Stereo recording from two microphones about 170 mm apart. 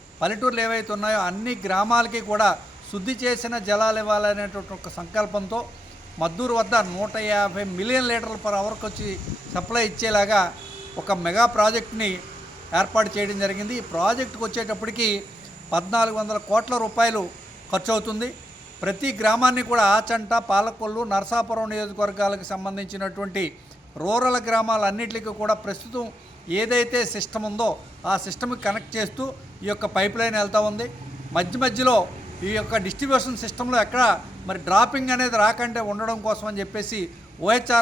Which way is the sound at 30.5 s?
25° left (ahead or behind).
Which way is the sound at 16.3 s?
5° left (ahead or behind).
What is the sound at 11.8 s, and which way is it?
A man's voice, 10° right (ahead or behind).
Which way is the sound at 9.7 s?
25° left (ahead or behind).